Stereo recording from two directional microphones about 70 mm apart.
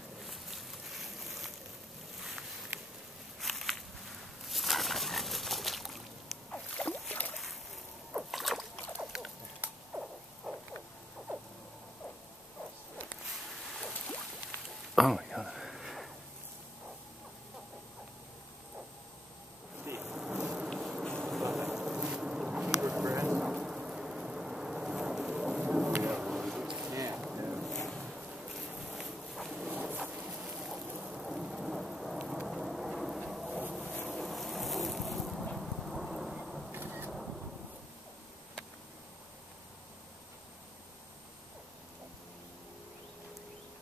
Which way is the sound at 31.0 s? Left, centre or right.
Centre.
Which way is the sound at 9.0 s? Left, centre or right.
Centre.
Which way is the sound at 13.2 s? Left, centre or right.
Centre.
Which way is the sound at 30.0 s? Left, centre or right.
Centre.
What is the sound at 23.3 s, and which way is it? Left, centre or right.
Thunder, centre.